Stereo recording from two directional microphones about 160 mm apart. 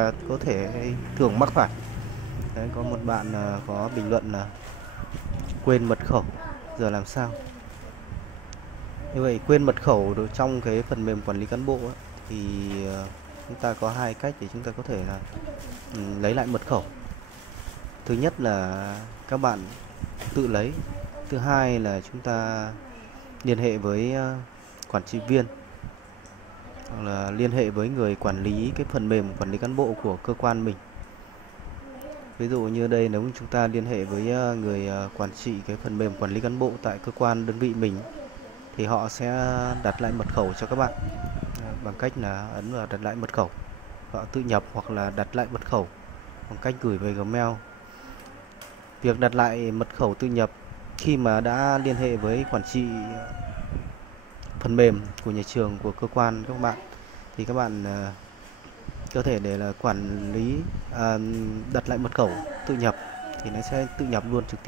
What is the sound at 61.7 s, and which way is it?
Speech, 40° right (ahead or behind).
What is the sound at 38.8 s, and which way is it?
Speech, 40° right (ahead or behind).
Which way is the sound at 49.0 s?
45° right (ahead or behind).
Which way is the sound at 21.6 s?
40° right (ahead or behind).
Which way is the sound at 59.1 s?
40° right (ahead or behind).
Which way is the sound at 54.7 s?
40° right (ahead or behind).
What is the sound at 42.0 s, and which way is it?
Speech, 45° right (ahead or behind).